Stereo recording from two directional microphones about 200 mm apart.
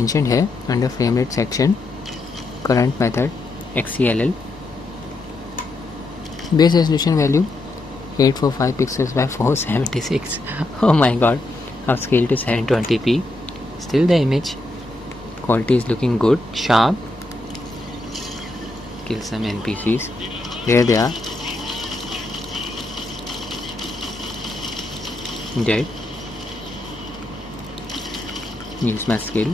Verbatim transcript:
mentioned here under frame rate section, current method X C L L. Base resolution value eight forty-five pixels by four seventy-six. Oh my god, upscale to seven twenty p. Still the image quality is looking good, sharp. Kill some N P Cs. There they are. Dead. Use my skill.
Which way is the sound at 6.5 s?
20° left (ahead or behind).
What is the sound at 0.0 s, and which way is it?
Speech, 15° left (ahead or behind).